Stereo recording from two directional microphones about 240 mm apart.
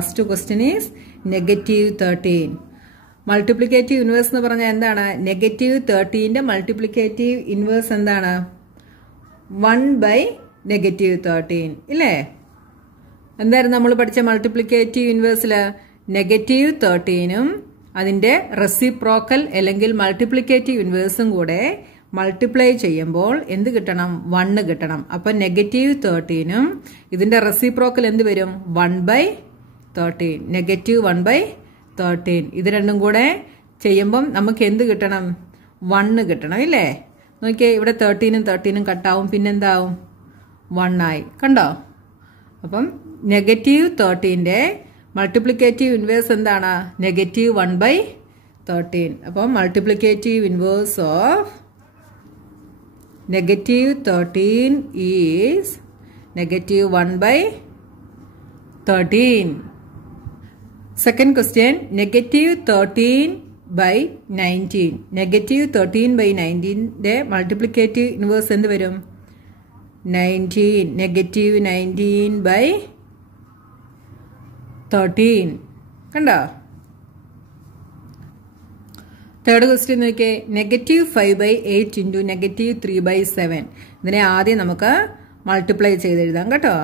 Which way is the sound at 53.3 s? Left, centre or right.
Right.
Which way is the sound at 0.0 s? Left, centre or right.
Right.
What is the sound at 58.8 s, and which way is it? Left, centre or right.
Speech, right.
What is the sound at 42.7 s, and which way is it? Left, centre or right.
Speech, right.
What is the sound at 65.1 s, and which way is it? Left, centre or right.
Speech, right.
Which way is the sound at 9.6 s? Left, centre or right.
Right.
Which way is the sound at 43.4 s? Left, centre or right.
Right.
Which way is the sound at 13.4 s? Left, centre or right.
Right.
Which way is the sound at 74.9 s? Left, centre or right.
Right.